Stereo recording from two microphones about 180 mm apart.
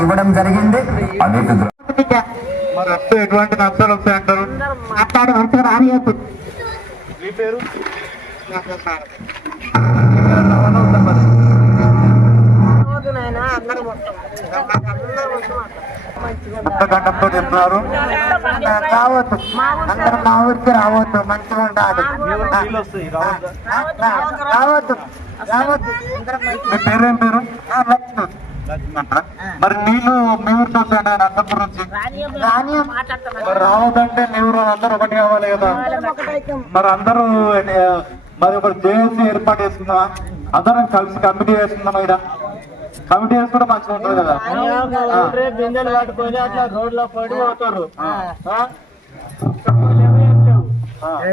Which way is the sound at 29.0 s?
20° left (ahead or behind).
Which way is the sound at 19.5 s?
Centre (ahead or behind).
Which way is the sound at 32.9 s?
5° right (ahead or behind).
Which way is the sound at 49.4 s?
15° left (ahead or behind).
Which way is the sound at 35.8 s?
5° right (ahead or behind).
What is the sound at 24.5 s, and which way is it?
A man's voice, 20° left (ahead or behind).